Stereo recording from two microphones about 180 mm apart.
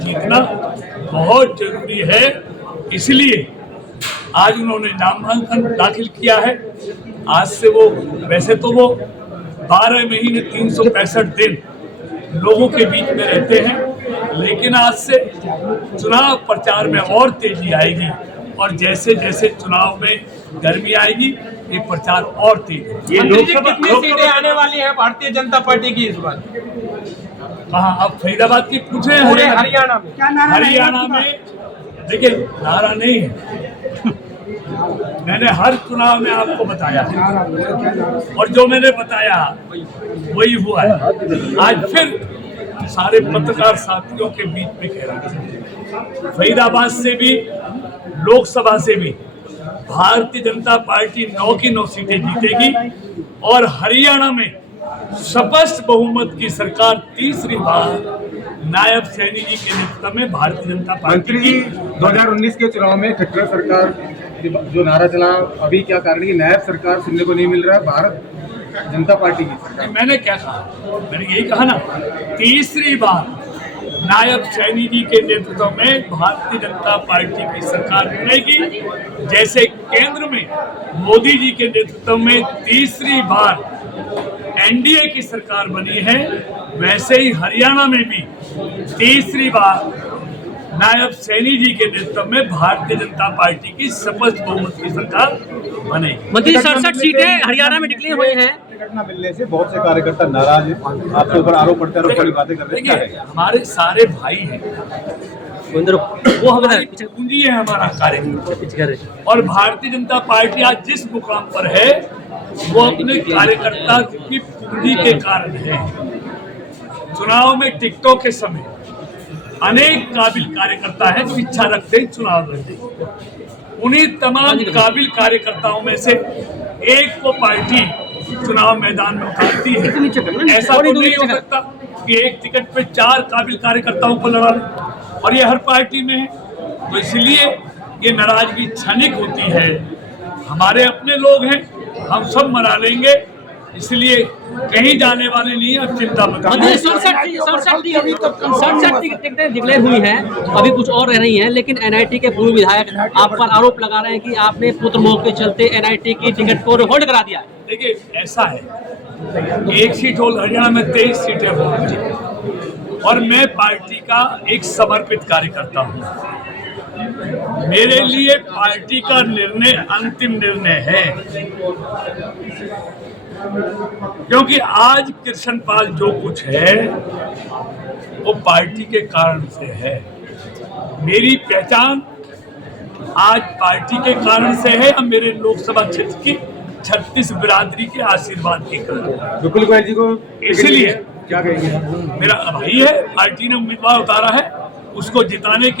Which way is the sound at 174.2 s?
20° left (ahead or behind).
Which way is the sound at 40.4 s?
15° left (ahead or behind).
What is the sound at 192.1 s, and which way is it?
A man's voice, 20° left (ahead or behind).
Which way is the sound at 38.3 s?
20° left (ahead or behind).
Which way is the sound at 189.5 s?
75° left (ahead or behind).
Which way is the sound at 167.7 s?
25° left (ahead or behind).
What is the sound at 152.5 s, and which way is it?
A man's voice, 30° left (ahead or behind).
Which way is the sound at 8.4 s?
10° left (ahead or behind).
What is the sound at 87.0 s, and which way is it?
A man's voice, 15° left (ahead or behind).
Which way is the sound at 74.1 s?
25° left (ahead or behind).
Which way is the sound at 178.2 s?
20° left (ahead or behind).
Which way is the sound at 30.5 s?
20° left (ahead or behind).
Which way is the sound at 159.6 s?
20° left (ahead or behind).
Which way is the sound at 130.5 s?
20° left (ahead or behind).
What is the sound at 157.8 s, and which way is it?
A man's voice, 20° left (ahead or behind).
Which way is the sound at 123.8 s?
20° left (ahead or behind).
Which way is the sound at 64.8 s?
60° left (ahead or behind).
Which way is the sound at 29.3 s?
15° right (ahead or behind).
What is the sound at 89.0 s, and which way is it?
A man's voice, 10° left (ahead or behind).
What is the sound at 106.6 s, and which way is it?
A man's voice, 20° left (ahead or behind).